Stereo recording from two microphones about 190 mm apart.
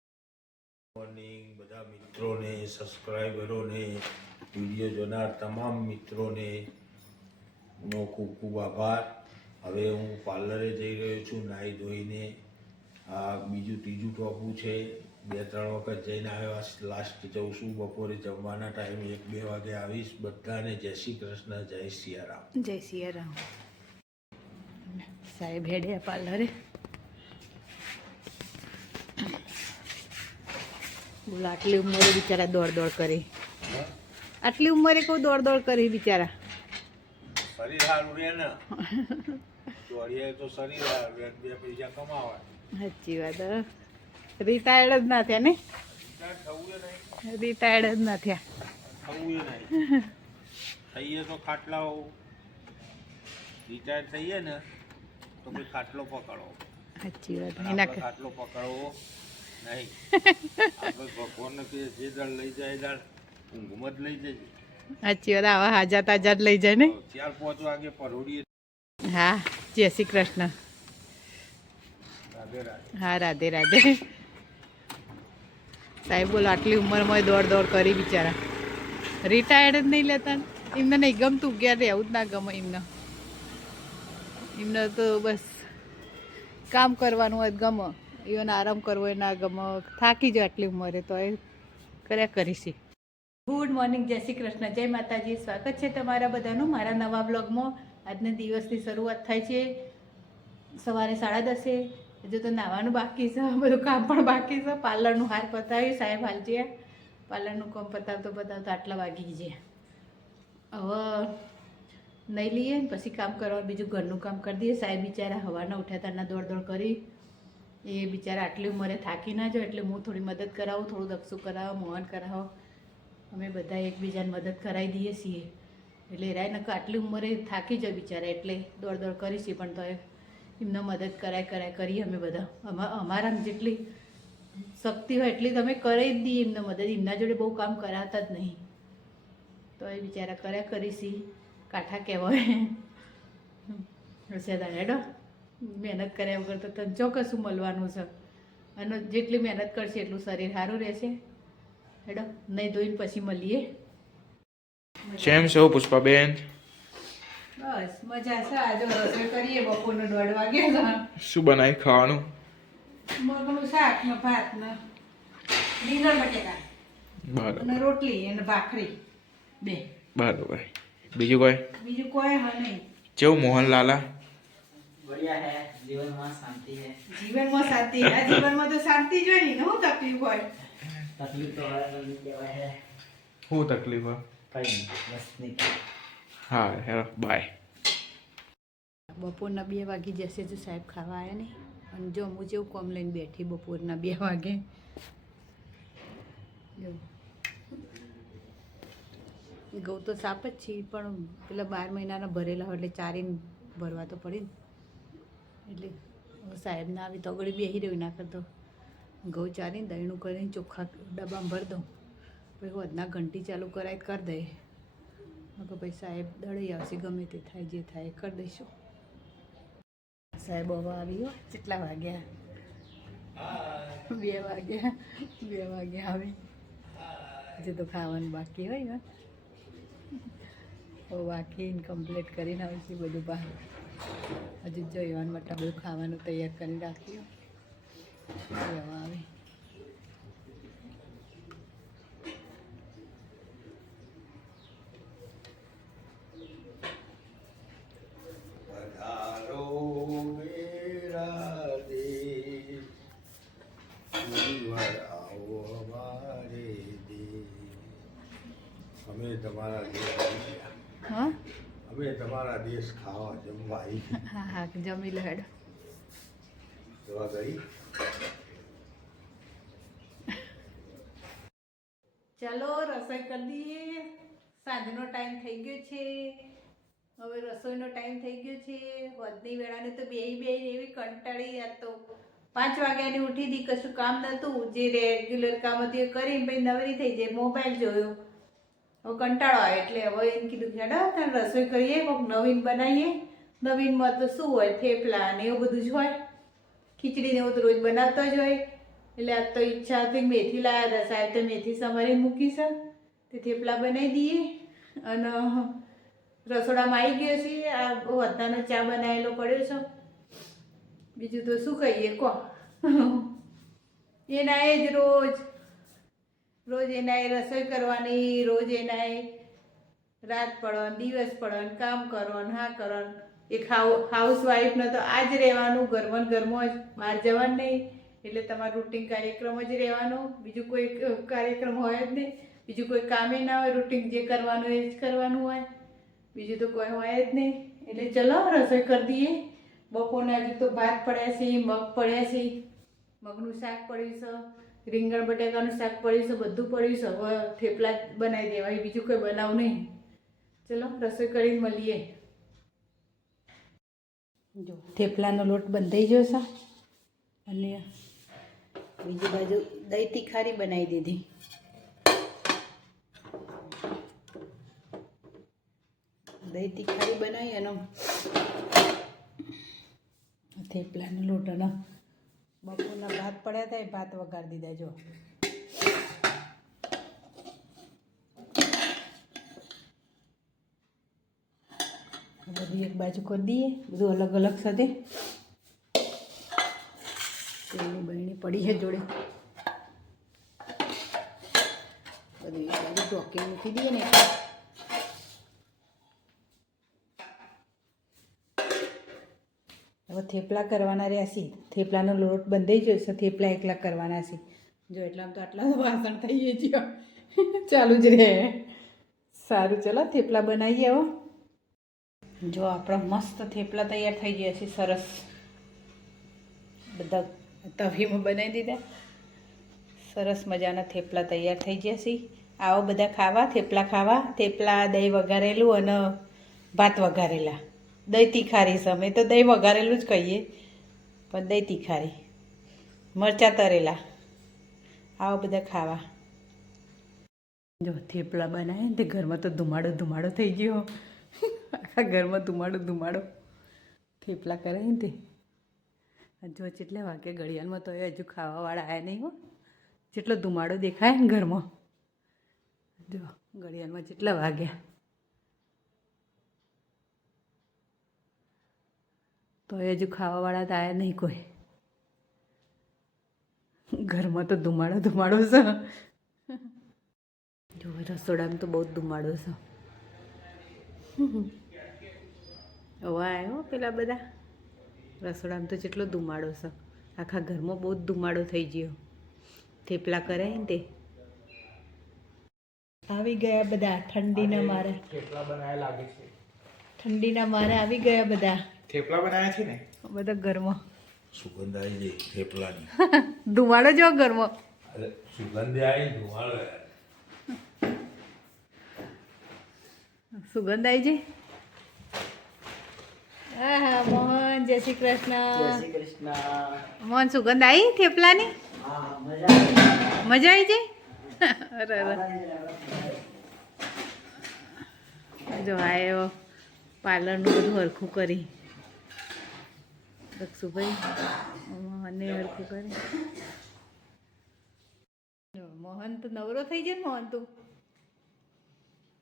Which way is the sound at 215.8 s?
Centre (ahead or behind).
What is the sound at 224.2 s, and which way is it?
A woman's voice, 15° left (ahead or behind).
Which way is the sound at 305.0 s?
10° left (ahead or behind).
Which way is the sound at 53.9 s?
10° right (ahead or behind).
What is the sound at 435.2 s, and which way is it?
A woman's voice, centre (ahead or behind).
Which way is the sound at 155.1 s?
Centre (ahead or behind).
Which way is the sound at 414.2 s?
5° left (ahead or behind).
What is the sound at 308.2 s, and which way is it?
A woman's voice, 10° left (ahead or behind).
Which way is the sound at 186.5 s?
15° left (ahead or behind).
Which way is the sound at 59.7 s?
5° right (ahead or behind).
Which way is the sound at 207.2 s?
Centre (ahead or behind).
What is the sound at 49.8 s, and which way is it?
Speech, 5° right (ahead or behind).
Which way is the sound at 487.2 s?
35° left (ahead or behind).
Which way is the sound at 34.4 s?
10° left (ahead or behind).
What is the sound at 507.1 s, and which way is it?
Speech, centre (ahead or behind).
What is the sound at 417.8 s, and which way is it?
A woman's voice, 5° left (ahead or behind).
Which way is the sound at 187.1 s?
5° right (ahead or behind).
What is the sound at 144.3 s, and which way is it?
A woman's voice, centre (ahead or behind).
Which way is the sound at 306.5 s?
10° left (ahead or behind).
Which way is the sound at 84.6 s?
Centre (ahead or behind).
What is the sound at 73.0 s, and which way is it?
Speech, 5° left (ahead or behind).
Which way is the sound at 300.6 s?
10° left (ahead or behind).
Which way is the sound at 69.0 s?
Centre (ahead or behind).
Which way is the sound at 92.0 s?
5° left (ahead or behind).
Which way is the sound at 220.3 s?
10° left (ahead or behind).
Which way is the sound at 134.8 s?
5° left (ahead or behind).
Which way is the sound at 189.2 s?
5° right (ahead or behind).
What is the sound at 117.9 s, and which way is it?
A woman's voice, centre (ahead or behind).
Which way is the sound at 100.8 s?
Centre (ahead or behind).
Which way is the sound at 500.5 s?
10° left (ahead or behind).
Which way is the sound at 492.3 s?
Centre (ahead or behind).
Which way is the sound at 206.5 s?
Centre (ahead or behind).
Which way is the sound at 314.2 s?
10° left (ahead or behind).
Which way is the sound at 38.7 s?
5° left (ahead or behind).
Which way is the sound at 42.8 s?
5° left (ahead or behind).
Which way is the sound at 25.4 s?
5° right (ahead or behind).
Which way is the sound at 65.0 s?
Centre (ahead or behind).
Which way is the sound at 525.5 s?
10° left (ahead or behind).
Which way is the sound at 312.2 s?
10° left (ahead or behind).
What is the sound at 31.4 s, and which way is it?
Speech, 15° left (ahead or behind).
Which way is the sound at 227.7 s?
10° left (ahead or behind).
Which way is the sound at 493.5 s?
10° right (ahead or behind).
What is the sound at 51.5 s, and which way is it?
Speech, 5° right (ahead or behind).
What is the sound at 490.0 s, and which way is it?
Speech, 10° left (ahead or behind).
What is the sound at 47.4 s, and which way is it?
Speech, centre (ahead or behind).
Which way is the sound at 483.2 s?
35° left (ahead or behind).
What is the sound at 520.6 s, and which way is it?
A woman's voice, 15° left (ahead or behind).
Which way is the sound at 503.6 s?
40° left (ahead or behind).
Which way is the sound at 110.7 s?
Centre (ahead or behind).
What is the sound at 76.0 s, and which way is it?
Speech, 5° left (ahead or behind).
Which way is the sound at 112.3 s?
Centre (ahead or behind).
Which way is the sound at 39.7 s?
5° left (ahead or behind).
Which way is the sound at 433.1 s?
Centre (ahead or behind).